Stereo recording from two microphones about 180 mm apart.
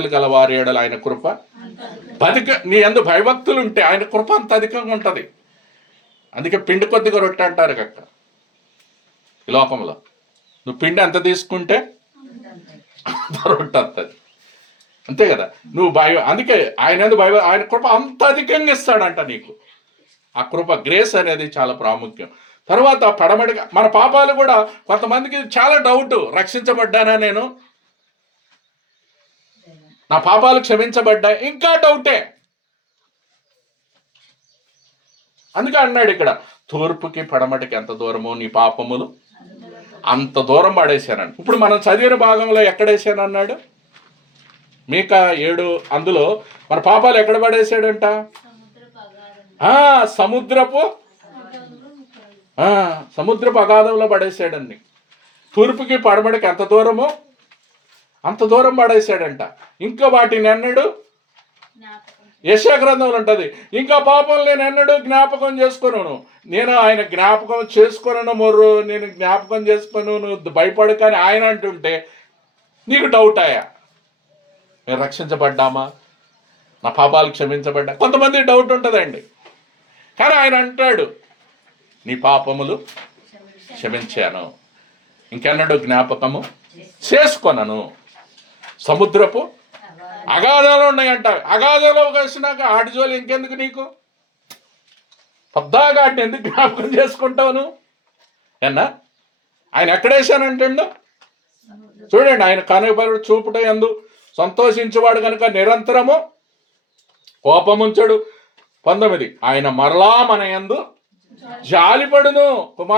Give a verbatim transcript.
గలవారి ఎడల ఆయన కృప అధిక నీ యందు భయభక్తులు ఉంటే ఆయన కృప అంత అధికంగా ఉంటుంది. అందుకే పిండి కొద్దిగా రొట్టె అంటారు కక్క ఈ లోకంలో. నువ్వు పిండి ఎంత తీసుకుంటే అంత రొట్టె వస్తుంది, అంతే కదా. నువ్వు భయ అందుకే ఆయన భయ ఆయన కృప అంత అధికంగా ఇస్తాడంట నీకు. ఆ కృప గ్రేస్ అనేది చాలా ప్రాముఖ్యం. తర్వాత పడమడిగా మన పాపాలు కూడా కొంతమందికి చాలా డౌట్, రక్షించబడ్డానా నేను, నా పాపాలు క్షమించబడ్డాయి, ఇంకా డౌటే. అందుకే అన్నాడు ఇక్కడ, తూర్పుకి పడమటికి ఎంత దూరమో నీ పాపములు అంత దూరం పడేశానని. ఇప్పుడు మనం చదివిన భాగంలో ఎక్కడేసాను అన్నాడు మీకా ఏడు, అందులో మన పాపాలు ఎక్కడ పడేసాడంట? సముద్రపు సముద్రపు అగాధంలో పడేసాడండి. తూర్పుకి పడమటికి ఎంత దూరమో అంత దూరం పడేసాడంట. ఇంకా వాటిని అన్నాడు, యెషయా గ్రంథంలో ఉంటుంది, ఇంకా పాపం నేను అన్నాడు జ్ఞాపకం చేసుకున్నాను, నేను ఆయన జ్ఞాపకం చేసుకున్నాను మొర్రు నేను జ్ఞాపకం చేసుకున్నాను నువ్వు భయపడు. కానీ ఆయన అంటుంటే నీకు డౌట్ అయ్యా, నేను రక్షించబడ్డామా, నా పాపాలు క్షమించబడ్డా? కొంతమంది డౌట్ ఉంటుందండి. కానీ ఆయన అంటాడు నీ పాపములు క్షమించాను, ఇంకెన్నడూ జ్ఞాపకము చేసుకొనను. సముద్రపు అగాధాలు ఉన్నాయంట, అగాధంలో కలిసినాక ఆటి జోలి ఇంకెందుకు నీకు, పద్దాగా ఆటిని ఎందుకు జ్ఞాపకం చేసుకుంటావు నువ్వు అన్నా? ఆయన ఎక్కడేసానంటుండో చూడండి, ఆయన కనుబరు చూపుట యందు సంతోషించేవాడు కనుక నిరంతరము కోపముంచడు. పంతొమ్మిది ఆయన మరలా మన యందు జాలిపడును కుమార్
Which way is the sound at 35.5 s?
30° right (ahead or behind).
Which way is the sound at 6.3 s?
50° right (ahead or behind).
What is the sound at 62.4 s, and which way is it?
A man's voice, 35° right (ahead or behind).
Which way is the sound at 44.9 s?
35° right (ahead or behind).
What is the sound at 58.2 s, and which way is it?
A man's voice, 35° right (ahead or behind).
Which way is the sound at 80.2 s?
50° right (ahead or behind).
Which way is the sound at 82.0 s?
40° right (ahead or behind).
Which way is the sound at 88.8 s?
35° right (ahead or behind).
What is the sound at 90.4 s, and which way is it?
Speech, 35° right (ahead or behind).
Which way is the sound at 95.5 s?
30° right (ahead or behind).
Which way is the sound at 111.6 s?
40° right (ahead or behind).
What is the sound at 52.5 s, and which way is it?
A man's voice, 35° right (ahead or behind).